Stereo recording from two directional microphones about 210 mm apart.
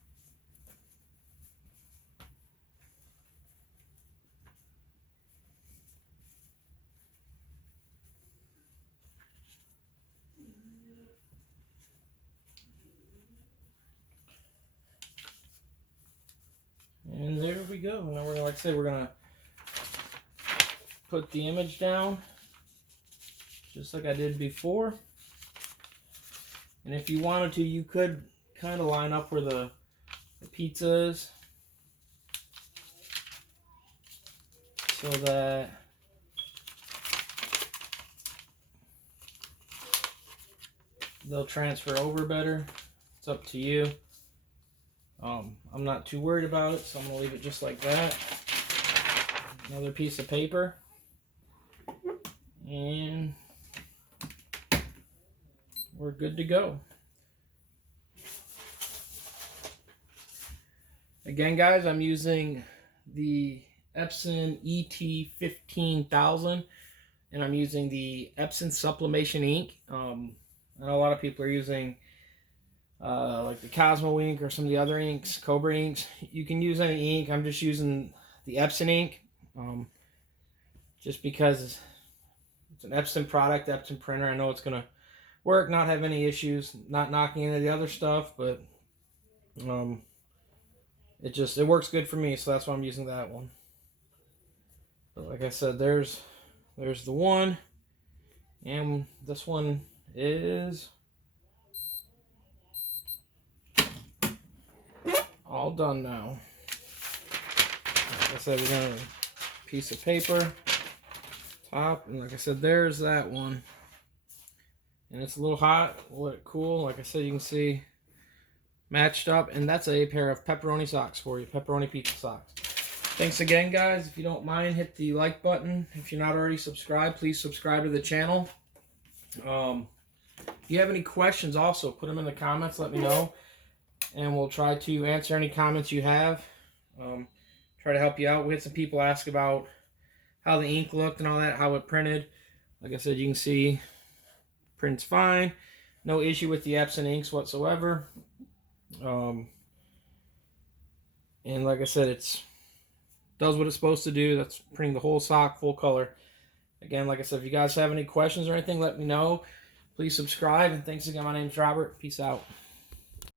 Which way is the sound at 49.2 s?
10° right (ahead or behind).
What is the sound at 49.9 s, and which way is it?
Speech, 25° right (ahead or behind).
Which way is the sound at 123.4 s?
50° right (ahead or behind).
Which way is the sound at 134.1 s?
25° right (ahead or behind).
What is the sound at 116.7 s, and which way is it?
Speech, 35° right (ahead or behind).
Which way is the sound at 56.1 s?
40° right (ahead or behind).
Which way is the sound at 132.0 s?
25° right (ahead or behind).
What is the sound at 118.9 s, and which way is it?
Speech, 45° right (ahead or behind).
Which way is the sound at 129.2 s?
50° right (ahead or behind).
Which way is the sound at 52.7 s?
35° right (ahead or behind).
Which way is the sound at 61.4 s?
40° right (ahead or behind).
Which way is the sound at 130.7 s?
55° right (ahead or behind).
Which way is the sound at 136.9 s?
45° right (ahead or behind).